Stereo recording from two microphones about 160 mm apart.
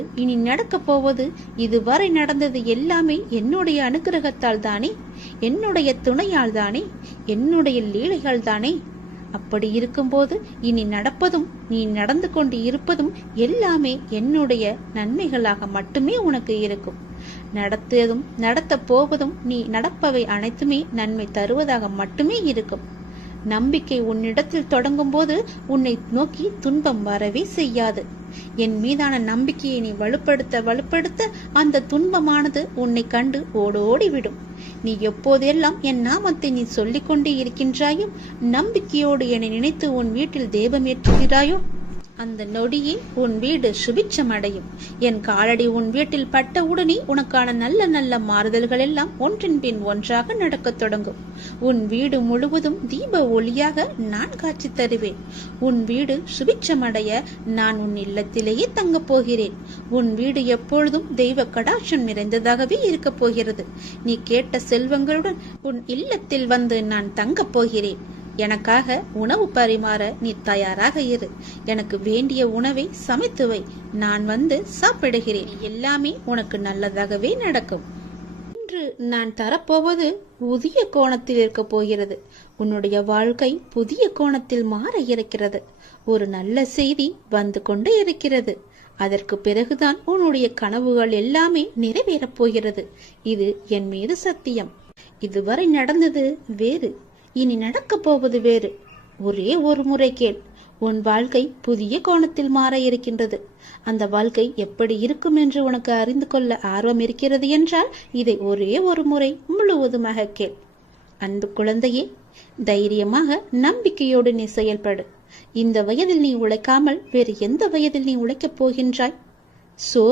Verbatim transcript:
இனி நடக்க போவது இதுவரை நடந்தது எல்லாமே என்னுடைய அனுகிரகத்தால் தானே, என்னுடைய துணையால் தானே, என்னுடைய லீலைகள் தானே. அப்படி இருக்கும்போது இனி நடப்பதும் நீ நடந்து கொண்டு இருப்பதும் எல்லாமே என்னுடைய நன்மைகளாக மட்டுமே உனக்கு இருக்கும். நடத்தியதும் நடத்த போவதும் நீ நடப்பவை அனைத்துமே நன்மை தருவதாக மட்டுமே இருக்கும். நம்பிக்கை உன்னிடத்தில் தொடங்கும் போது உன்னை நோக்கி துன்பம் வரவே செய்யாது. என் மீதான நம்பிக்கையை நீ வலுப்படுத்த வலுப்படுத்த அந்த துன்பமானது உன்னை கண்டு ஓடோடிவிடும். நீ எப்போதெல்லாம் என் நாமத்தை நீ சொல்லிக் கொண்டே இருக்கின்றாயோ, நம்பிக்கையோடு என்னை நினைத்து உன் வீட்டில் தெய்வம் ஏற்றுகிறாயோ, அந்த நொடியே உன் வீடு சுபிட்சம் அடையும். என் காலடி உன் வீட்டில் பட்ட உடனே உனக்கான நல்ல நல்ல மாறுதல்கள் எல்லாம் ஒன்றின் பின் ஒன்றாக நடக்க தொடங்கும். உன் வீடு முழுவதும் தீப ஒளியாக நான் காட்சி தருவேன். உன் வீடு சுபிட்சமடைய நான் உன் இல்லத்திலேயே தங்கப் போகிறேன். உன் வீடு எப்பொழுதும் தெய்வ கடாட்சம் நிறைந்ததாகவே இருக்க போகிறது. நீ கேட்ட செல்வங்களுடன் உன் இல்லத்தில் வந்து நான் தங்கப் போகிறேன். எனக்காக உணவு பரிமாற நீ தயாராக இரு. எனக்கு வேண்டிய உணவை சமைத்து வை, நான் வந்து சாப்பிடுகிறேன். எல்லாமே உனக்கு நல்லதாகவே நடக்கும். இன்று நான் தரப்போவது புதிய கோணத்தில் இருக்க போகிறது. உன்னுடைய வாழ்க்கை புதிய கோணத்தில் மாற இருக்கிறது. ஒரு நல்ல செய்தி வந்து கொண்டே இருக்கிறது. அதற்கு பிறகுதான் உன்னுடைய கனவுகள் எல்லாமே நிறைவேறப் போகிறது. இது என் மீது சத்தியம். இதுவரை நடந்தது வேறு, இனி நடக்க போவது வேறு. ஒரே ஒரு முறை கேள். உன் வாழ்க்கை புதிய கோணத்தில் மாற இருக்கின்றது. அந்த வாழ்க்கை எப்படி இருக்கும் என்று உனக்கு அறிந்து கொள்ள ஆர்வம் இருக்கிறது என்றால் இதை ஒரே ஒரு முறை முழுவதுமாக கேள். அன்பு குழந்தையே, தைரியமாக நம்பிக்கையோடு நீ செயல்படு. இந்த வயதில் நீ உழைக்காமல் வேறு எந்த வயதில் நீ உழைக்கப் போகின்றாய்? சோ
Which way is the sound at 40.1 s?
55° right (ahead or behind).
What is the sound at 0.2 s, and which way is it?
A woman's voice, 50° right (ahead or behind).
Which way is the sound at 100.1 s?
50° right (ahead or behind).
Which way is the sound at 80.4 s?
55° right (ahead or behind).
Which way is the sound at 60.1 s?
50° right (ahead or behind).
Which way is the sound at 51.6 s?
45° right (ahead or behind).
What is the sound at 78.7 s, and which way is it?
A woman's voice, 55° right (ahead or behind).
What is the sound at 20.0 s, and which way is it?
A woman's voice, 50° right (ahead or behind).